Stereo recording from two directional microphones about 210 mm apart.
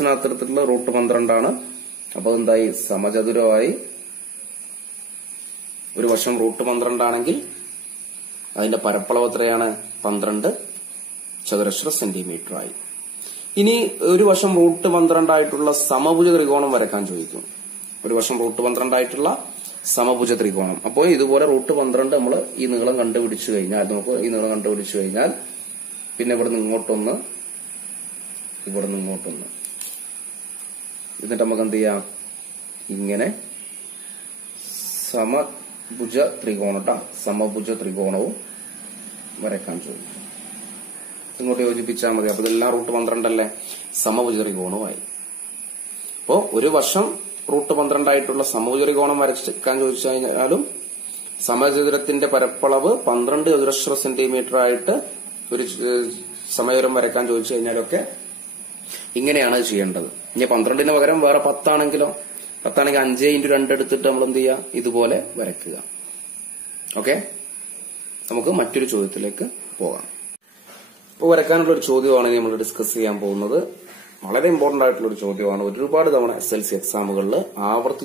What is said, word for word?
അത്തരത്തിലുള്ള റൂട്ട് പന്ത്രണ്ടാണ്. അപ്പൊ എന്തായി? സമചതുരമായി. ഒരു വശം റൂട്ട് പന്ത്രണ്ടാണെങ്കിൽ അതിന്റെ പരപ്പളവ് എത്രയാണ്? പന്ത്രണ്ട് ചതുരശ്ര സെന്റിമീറ്റർ ആയി. ഇനി ഒരു വശം റൂട്ട് പന്ത്രണ്ടായിട്ടുള്ള സമഭുജ ത്രികോണം വരക്കാൻ ചോദിക്കും. ഒരു വശം റൂട്ട് പന്ത്രണ്ടായിട്ടുള്ള സമഭുജ ത്രികോണം. അപ്പോൾ ഇതുപോലെ റൂട്ട് പന്ത്രണ്ട് നമ്മൾ ഈ നീളം കണ്ടുപിടിച്ചു കഴിഞ്ഞാൽ, നമുക്ക് ഈ നീളം കണ്ടുപിടിച്ചു കഴിഞ്ഞാൽ പിന്നെ ഇവിടെ നിന്ന് ഇങ്ങോട്ടൊന്ന്, ഇവിടെ നിന്ന് ഇങ്ങോട്ടൊന്ന്, എന്നിട്ട് നമുക്ക് എന്ത് ചെയ്യാം? ഇങ്ങനെ സമഭുജ ത്രികോണം ട്ടാ സമഭുജ ത്രികോണവും വരക്കാൻ ചോദിക്കും. ഇങ്ങോട്ട് യോജിപ്പിച്ചാൽ മതി. അപ്പൊ ഇതെല്ലാം റൂട്ട് പന്ത്രണ്ടല്ലേ? സമഭുജ ത്രികോണവുമായി. അപ്പോ ഒരു വശം റൂട്ട് പന്ത്രണ്ടായിട്ടുള്ള സമഭുജ ത്രികോണം വരക്കാൻ ചോദിച്ചു കഴിഞ്ഞാലും സമചതുരത്തിന്റെ പരപ്പളവ് പന്ത്രണ്ട് ചതുരശ്ര സെന്റിമീറ്റർ ആയിട്ട് ഒരു സമചതുരം വരക്കാൻ ചോദിച്ചു കഴിഞ്ഞാലൊക്കെ ഇങ്ങനെയാണ് ചെയ്യേണ്ടത്. ഇനി പന്ത്രണ്ടിന് പകരം വേറെ പത്താണെങ്കിലോ? പത്താണെങ്കിൽ അഞ്ച് ഇൻറ്റു രണ്ട് എടുത്തിട്ട് നമ്മൾ എന്ത് ചെയ്യുക? ഇതുപോലെ വരയ്ക്കുക. ഓക്കെ, നമുക്ക് മറ്റൊരു ചോദ്യത്തിലേക്ക് പോകാം. ഇപ്പോൾ വരക്കാനുള്ള ഒരു ചോദ്യമാണ് നമ്മൾ ഡിസ്കസ് ചെയ്യാൻ പോകുന്നത്. വളരെ ഇമ്പോർട്ടന്റ് ആയിട്ടുള്ള ഒരു ചോദ്യമാണ്. ഒരുപാട് തവണ എസ് എൽ സി എക്സാമുകളിൽ ആവർത്തി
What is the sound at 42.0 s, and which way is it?
A man's voice, 40° right (ahead or behind).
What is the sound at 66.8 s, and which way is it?
Speech, 40° right (ahead or behind).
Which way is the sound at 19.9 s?
30° right (ahead or behind).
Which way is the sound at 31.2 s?
50° right (ahead or behind).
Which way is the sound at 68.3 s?
35° right (ahead or behind).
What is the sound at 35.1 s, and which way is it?
A man's voice, 50° right (ahead or behind).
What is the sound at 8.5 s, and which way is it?
Speech, 25° right (ahead or behind).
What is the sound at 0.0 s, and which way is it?
A man's voice, 50° right (ahead or behind).